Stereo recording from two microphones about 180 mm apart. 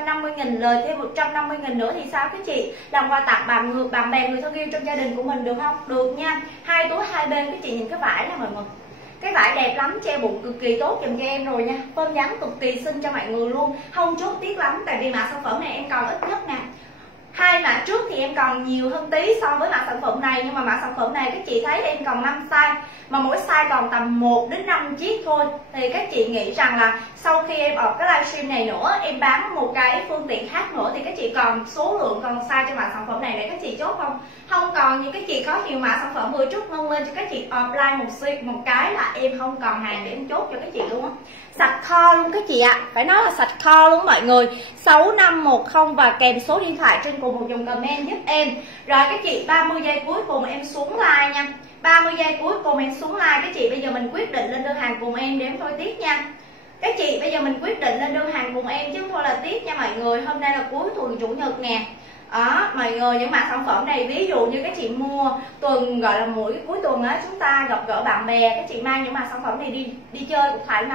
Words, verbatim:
năm mươi nghìn, lời thêm một trăm năm mươi nghìn nữa thì sao các chị? Làm quà tặng bạn người bạn bè người thân yêu trong gia đình của mình được không? Được nha. Hai túi hai bên các chị nhìn cái vải này mọi người. Cái vải đẹp lắm, che bụng cực kỳ tốt dùm cho em rồi nha. Form dáng cực kỳ xinh cho mọi người luôn. Không chốt tiếc lắm tại vì mã sản phẩm này em còn ít nhất nè. Hai mã trước thì em còn nhiều hơn tí so với mã sản phẩm này, nhưng mà mã sản phẩm này các chị thấy em còn năm size mà mỗi size còn tầm một đến năm chiếc thôi. Thì các chị nghĩ rằng là sau khi em ở cái livestream này nữa, em bán một cái phương tiện khác nữa thì các chị còn số lượng còn size cho mã sản phẩm này để các chị chốt không? Không còn, nhưng các chị có nhiều mã sản phẩm vừa chút nâng lên cho các chị offline một một cái là em không còn hàng để em chốt cho các chị luôn á. Sạch kho luôn các chị ạ, à. Phải nói là sạch kho luôn mọi người. Sáu năm một không và kèm số điện thoại trên cùng một dòng comment giúp em. Rồi các chị, ba mươi giây cuối cùng em xuống like nha. ba mươi giây cuối cùng em xuống like các chị. Bây giờ mình quyết định lên đơn hàng cùng em để em thôi tiếc nha. Các chị bây giờ mình quyết định lên đơn hàng cùng em chứ không thôi là tiếc nha mọi người. Hôm nay là cuối tuần chủ nhật nè. Đó, mọi người, những mã sản phẩm này ví dụ như các chị mua tuần, gọi là mỗi cuối tuần á, chúng ta gặp gỡ bạn bè, các chị mang những mã sản phẩm này đi đi chơi cũng thoải mái.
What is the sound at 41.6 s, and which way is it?
A woman's voice, 15° right (ahead or behind).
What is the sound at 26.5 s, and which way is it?
A woman's voice, 10° right (ahead or behind).